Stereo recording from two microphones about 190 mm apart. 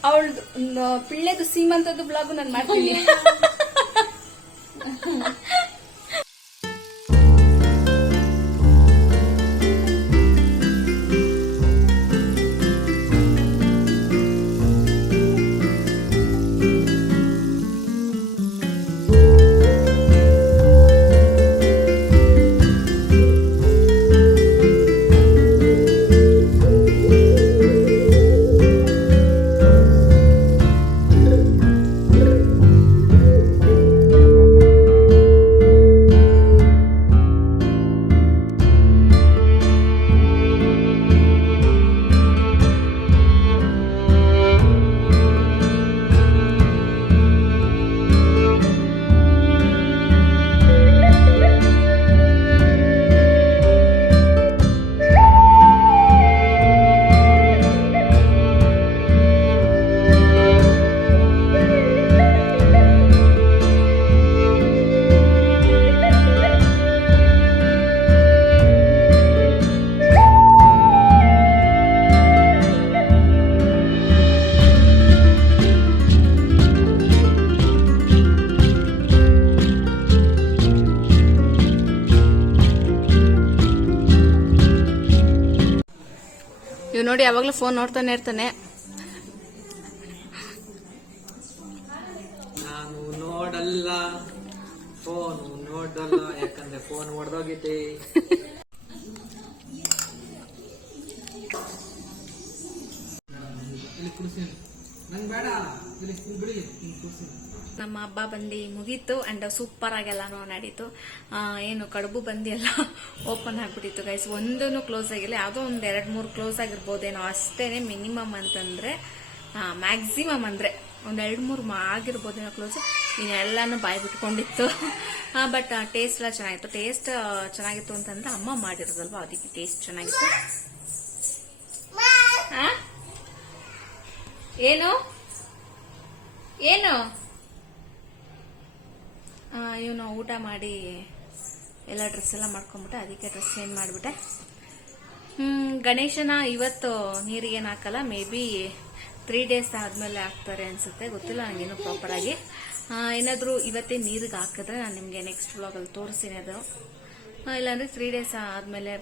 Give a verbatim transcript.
ಅವಳದು ಪಿಳ್ಳೆದು ಸೀಮಂತದ್ದು ಬ್ಲಾಗು ನಾನು ಮಾಡ್ತೀನಿ. ಇವ್ ನೋಡಿ ಯಾವಾಗ್ಲೂ ಫೋನ್ ನೋಡ್ತಾನೆ ಇರ್ತಾನೆ. ನಾನು ನೋಡಲ್ಲ, ಫೋನ್ ನೋಡಲ್ಲ, ಯಾಕಂದ್ರೆ ಫೋನ್ ಹೊಡೆದೋಗಿದೆ. ನಮ್ಮ ಹಬ್ಬ ಬಂದು ಮುಗೀತು ಅಂಡ್ ಸೂಪರ್ ಆಗೆಲ್ಲಾನು ನಡೀತು. ಏನು ಕಡುಬು ಬಂದು ಎಲ್ಲ ಓಪನ್ ಆಗ್ಬಿಟ್ಟಿತ್ತು ಗೈಸ್, ಒಂದೂ ಕ್ಲೋಸ್ ಆಗಿಲ್ಲ. ಯಾವುದೋ ಒಂದ್ ಎರಡ್ ಮೂರು ಕ್ಲೋಸ್ ಆಗಿರ್ಬೋದೇನೋ ಅಷ್ಟೇನೆ, ಮಿನಿಮಮ್ ಅಂತಂದ್ರೆ ಮ್ಯಾಕ್ಸಿಮಮ್ ಅಂದ್ರೆ ಒಂದ್ ಎರಡ್ ಮೂರು ಆಗಿರ್ಬೋದೇನೋ ಕ್ಲೋಸ್. ಇನ್ನೆಲ್ಲಾನು ಬಾಯಿ ಬಿಟ್ಕೊಂಡಿತ್ತು. ಬಟ್ ಟೇಸ್ಟ್ ಎಲ್ಲ ಚೆನ್ನಾಗಿತ್ತು. ಟೇಸ್ಟ್ ಚೆನ್ನಾಗಿತ್ತು ಅಂತಂದ್ರೆ ಅಮ್ಮ ಮಾಡಿರೋದಲ್ವಾ, ಅದಕ್ಕೆ ಟೇಸ್ಟ್ ಚೆನ್ನಾಗಿತ್ತು. ಏನು ಏನು ಇವನು ಊಟ ಮಾಡಿ ಎಲ್ಲ ಡ್ರೆಸ್ ಎಲ್ಲ ಮಾಡ್ಕೊಂಡ್ಬಿಟ್ಟೆ, ಅದಕ್ಕೆ ಡ್ರೆಸ್ ಚೇಂಜ್ ಮಾಡಿಬಿಟ್ಟೆ. ಹ್ಮ್ ಗಣೇಶನ ಇವತ್ತು ನೀರಿಗೇನು ಹಾಕಲ್ಲ, ಮೇ ಬಿ ತ್ರೀ ಡೇಸ್ ಆದ್ಮೇಲೆ ಹಾಕ್ತಾರೆ ಅನ್ಸುತ್ತೆ, ಗೊತ್ತಿಲ್ಲ ನನಗೇನು ಪ್ರಾಪರ್ ಆಗಿ. ಏನಾದರೂ ಇವತ್ತೇ ನೀರಿಗೆ ಹಾಕಿದ್ರೆ ನಾನು ನಿಮಗೆ ನೆಕ್ಸ್ಟ್ ವ್ಲಾಗಲ್ಲಿ ತೋರಿಸ್ತೀನಿ. ಅದು ಇಲ್ಲಾಂದ್ರೆ ತ್ರೀ ಡೇಸ್ ಆದ್ಮೇಲೆ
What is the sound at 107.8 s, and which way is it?
A woman's voice, 5° left (ahead or behind).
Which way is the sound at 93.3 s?
Centre (ahead or behind).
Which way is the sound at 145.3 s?
5° left (ahead or behind).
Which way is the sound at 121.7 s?
5° left (ahead or behind).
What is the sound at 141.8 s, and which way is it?
A woman's voice, 15° left (ahead or behind).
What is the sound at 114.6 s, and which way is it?
A woman's voice, 5° left (ahead or behind).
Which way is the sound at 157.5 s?
5° left (ahead or behind).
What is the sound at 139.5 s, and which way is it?
A woman's voice, 15° left (ahead or behind).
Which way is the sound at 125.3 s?
5° left (ahead or behind).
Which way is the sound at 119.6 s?
5° left (ahead or behind).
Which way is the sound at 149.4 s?
10° left (ahead or behind).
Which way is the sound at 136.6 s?
20° left (ahead or behind).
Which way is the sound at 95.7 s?
Centre (ahead or behind).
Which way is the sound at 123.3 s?
5° left (ahead or behind).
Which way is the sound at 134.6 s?
25° left (ahead or behind).